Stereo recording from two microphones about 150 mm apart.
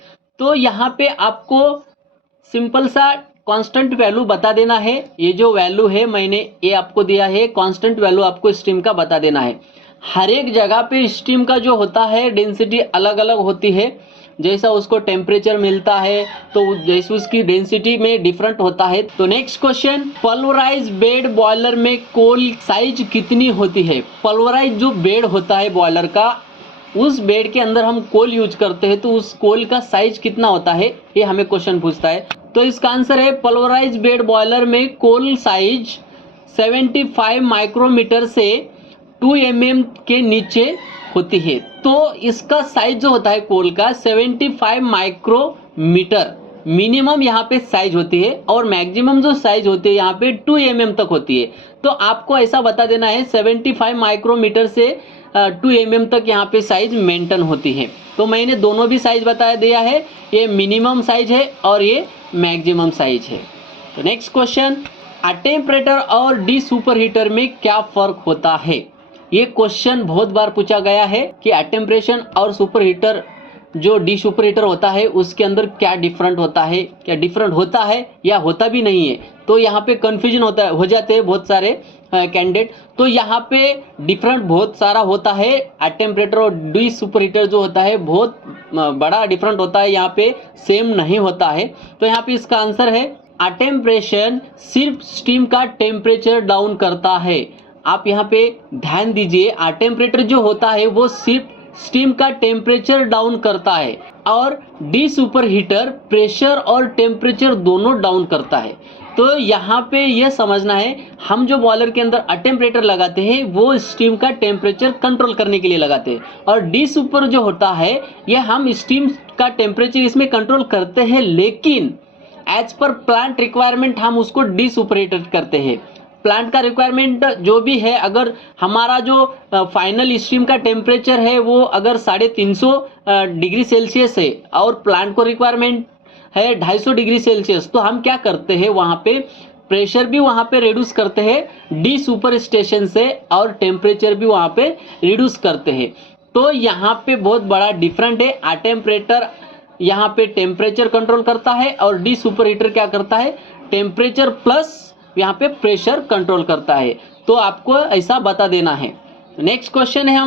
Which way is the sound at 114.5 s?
45° left (ahead or behind).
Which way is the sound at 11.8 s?
45° left (ahead or behind).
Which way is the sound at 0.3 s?
45° left (ahead or behind).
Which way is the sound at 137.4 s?
45° left (ahead or behind).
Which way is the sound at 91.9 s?
50° left (ahead or behind).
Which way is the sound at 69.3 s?
50° left (ahead or behind).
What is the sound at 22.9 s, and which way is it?
A woman's voice, 45° left (ahead or behind).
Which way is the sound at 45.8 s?
45° left (ahead or behind).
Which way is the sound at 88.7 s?
45° left (ahead or behind).